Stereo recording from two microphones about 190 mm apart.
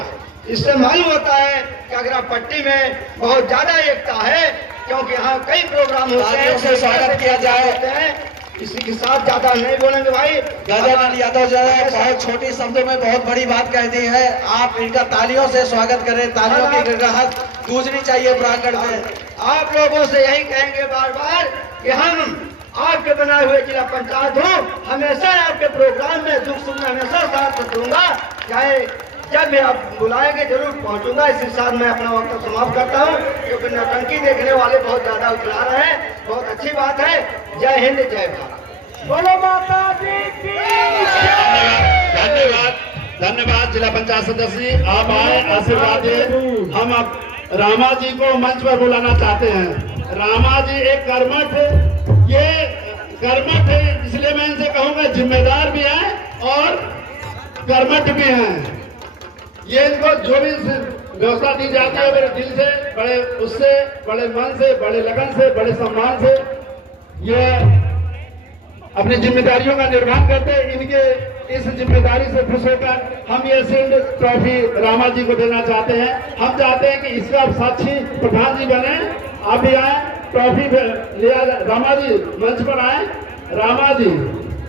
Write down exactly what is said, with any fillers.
इससे मालूम होता है कि अगरापट्टी में बहुत ज्यादा एकता है, क्योंकि यहाँ कई प्रोग्राम होते हैं। से स्वागत किया जाए। इसी के साथ ज्यादा नहीं बोलेंगे भाई। गजानन यादव जो है बहुत छोटी शब्दों में बहुत बड़ी बात कह दी है। आप इनका तालियों से स्वागत करें, तालियों की गड़गड़ाहट गूंजनी चाहिए प्रांगण में। आप लोगों से यही कहेंगे बार बार कि हम आपके बनाए हुए जिला पंचायत हूँ, हमेशा आपके प्रोग्राम में दुख सुख में हमेशा साथ दूंगा, चाहे जब मैं आप बुलाएंगे जरूर पहुंचूंगा। इसी साथ मैं अपना वक्त समाप्त करता हूं, क्योंकि नौटंकी देखने वाले बहुत ज्यादा उतरा रहे हैं। बहुत अच्छी बात है। जय हिंद, जय भारत। बोलो माता दी की धन्यवाद। धन्यवाद जिला पंचायत सदस्य, आप आए आशीर्वाद दें। हम अब रामा जी को मंच पर बुलाना चाहते हैं। रामा जी एक कर्मठ, ये कर्मठ इसलिए मैं इनसे कहूँगा जिम्मेदार भी है और कर्मठ भी हैं। ये इनको जो भी व्यवस्था दी जाती है मेरे दिल से, बड़े उससे, बड़े मन से, बड़े लगन से, बड़े सम्मान से ये अपनी जिम्मेदारियों का निर्वहन करते हैं। इनके इस जिम्मेदारी से खुश होकर हम ये शील्ड ट्रॉफी रामा जी को देना चाहते हैं। हम चाहते हैं कि इसका साक्षी प्रधान जी बने। आप भी आए, ट्रॉफी लिया। रामा जी मंच पर आए। रामा जी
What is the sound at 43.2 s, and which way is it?
A man's voice, 55° left (ahead or behind).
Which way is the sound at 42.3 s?
60° left (ahead or behind).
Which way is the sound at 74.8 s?
55° left (ahead or behind).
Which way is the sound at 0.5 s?
50° left (ahead or behind).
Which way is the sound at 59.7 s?
50° left (ahead or behind).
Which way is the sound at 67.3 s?
50° left (ahead or behind).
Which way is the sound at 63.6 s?
50° left (ahead or behind).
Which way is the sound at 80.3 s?
40° left (ahead or behind).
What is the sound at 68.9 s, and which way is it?
A man's voice, 65° left (ahead or behind).